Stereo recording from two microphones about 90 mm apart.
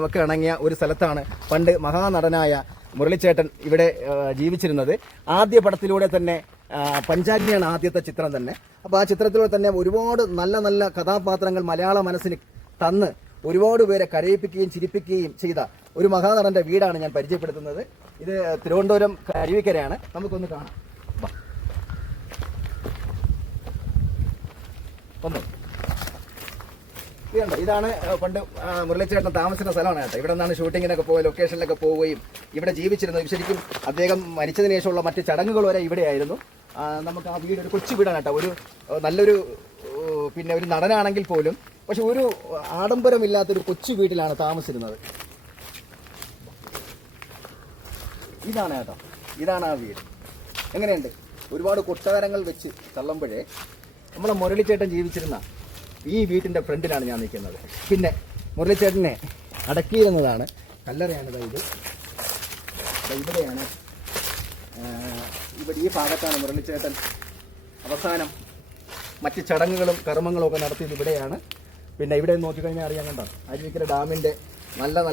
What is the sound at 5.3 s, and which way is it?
A man's voice, 25° right (ahead or behind).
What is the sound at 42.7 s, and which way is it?
Speech, 30° right (ahead or behind).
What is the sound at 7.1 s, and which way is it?
Speech, 30° right (ahead or behind).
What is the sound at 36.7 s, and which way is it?
Speech, 5° right (ahead or behind).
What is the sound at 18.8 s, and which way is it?
Speech, 15° right (ahead or behind).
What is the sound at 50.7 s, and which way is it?
Speech, 40° right (ahead or behind).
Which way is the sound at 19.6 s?
20° right (ahead or behind).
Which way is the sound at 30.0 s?
Centre (ahead or behind).